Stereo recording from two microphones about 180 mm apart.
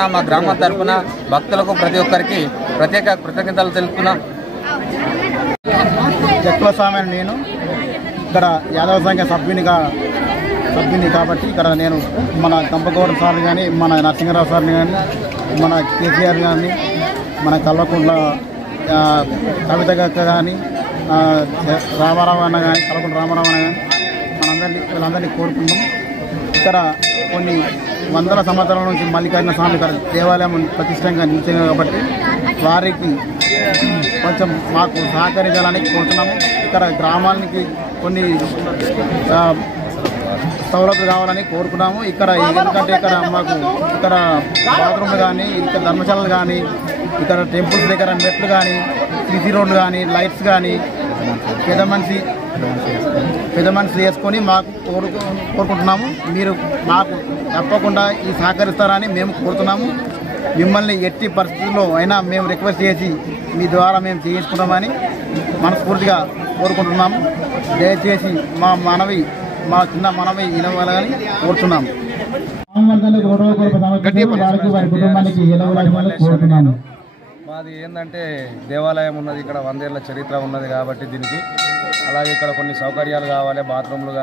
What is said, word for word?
మా గ్రామం తరపున భక్తులకు ప్రతి ఒక్కరికి ప్రత్యేక కృతజ్ఞతలు తెలుపుతున్నాం. జక్కులస్వామి నేను ఇక్కడ యాదవ సంఘ సభ్యునిగా సభ్యుని కాబట్టి ఇక్కడ నేను మన కంపగౌడ సార్ని కానీ మన నరసింహరావు సార్ని కానీ మన కేసీఆర్ కానీ మన కల్వకుంట్ల కవిత గక్క కానీ రామారావు అన్న కానీ కల్వకుంట్ల రామారావు అన్న కానీ మనందరినీ వీళ్ళందరినీ కోరుకుంటాం. ఇక్కడ కొన్ని వందల సంవత్సరాల నుంచి మల్లికార్జున స్వామి దేవాలయం ప్రతిష్టంగా నిలిచింది కాబట్టి వారికి కొంచెం మాకు సహకరించాలని కోరుతున్నాము. ఇక్కడ గ్రామానికి కొన్ని సౌలభ్యం కావాలని కోరుకున్నాము. ఇక్కడ ఎందుకంటే ఇక్కడ మాకు ఇక్కడ బాత్రూమ్లు కానీ ఇక్కడ ధర్మశాలలు కానీ ఇక్కడ టెంపుల్స్ దగ్గర మెట్లు కానీ సీసీ రోడ్లు కానీ లైట్స్ కానీ పెద్ద మనిషి పెద్ద మనిషి వేసుకొని మాకు కోరు కోరుకుంటున్నాము. మీరు మాకు తప్పకుండా ఈ సహకరిస్తారని మేము కోరుతున్నాము. మిమ్మల్ని ఎట్టి పరిస్థితుల్లో అయినా మేము రిక్వెస్ట్ చేసి మీ ద్వారా మేము చేయించుకుంటామని మనస్ఫూర్తిగా కోరుకుంటున్నాము. దయచేసి మా మనవి మా చిన్న మనవి వినవాలని కోరుతున్నాము. మాది ఏంటంటే దేవాలయం ఉన్నది, ఇక్కడ వందేళ్ల చరిత్ర ఉన్నది కాబట్టి దీనికి అలాగే ఇక్కడ కొన్ని సౌకర్యాలు కావాలి, బాత్రూమ్లు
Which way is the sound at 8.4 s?
10° left (ahead or behind).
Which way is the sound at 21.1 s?
10° left (ahead or behind).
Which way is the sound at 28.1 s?
10° left (ahead or behind).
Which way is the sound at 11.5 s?
15° left (ahead or behind).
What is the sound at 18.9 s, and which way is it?
Speech, 10° left (ahead or behind).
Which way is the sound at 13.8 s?
15° left (ahead or behind).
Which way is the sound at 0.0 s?
Centre (ahead or behind).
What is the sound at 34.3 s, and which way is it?
Speech, 10° left (ahead or behind).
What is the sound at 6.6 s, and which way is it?
Speech, 10° left (ahead or behind).